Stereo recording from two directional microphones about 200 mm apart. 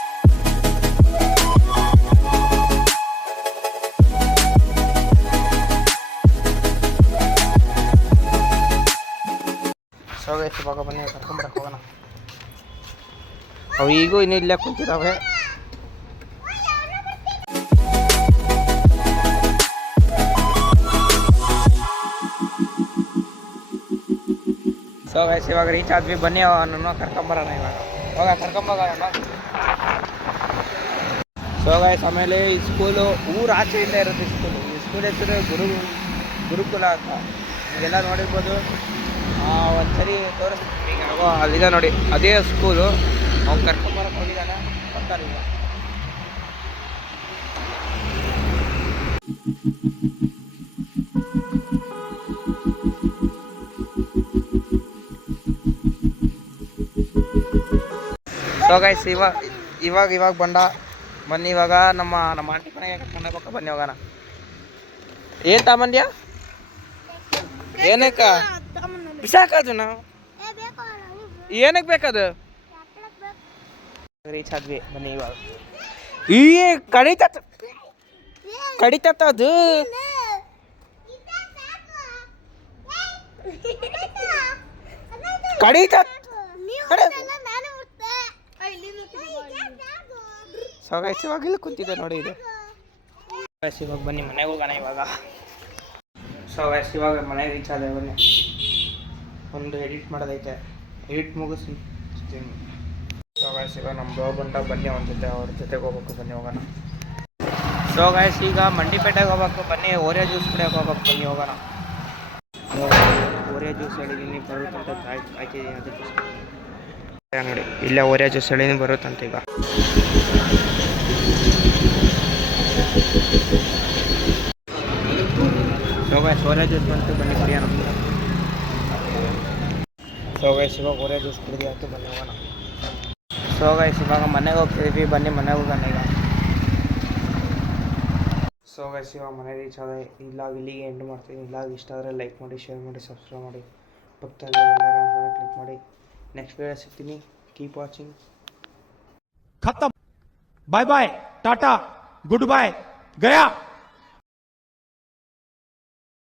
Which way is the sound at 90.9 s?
10° left (ahead or behind).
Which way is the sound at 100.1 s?
20° right (ahead or behind).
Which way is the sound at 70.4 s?
10° right (ahead or behind).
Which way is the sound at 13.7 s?
5° left (ahead or behind).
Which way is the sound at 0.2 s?
Centre (ahead or behind).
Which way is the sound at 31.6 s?
20° right (ahead or behind).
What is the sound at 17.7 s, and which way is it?
Music, centre (ahead or behind).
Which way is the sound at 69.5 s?
30° left (ahead or behind).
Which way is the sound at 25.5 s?
15° right (ahead or behind).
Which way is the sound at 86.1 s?
45° left (ahead or behind).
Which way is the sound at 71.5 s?
Centre (ahead or behind).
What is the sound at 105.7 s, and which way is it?
Speech, 15° right (ahead or behind).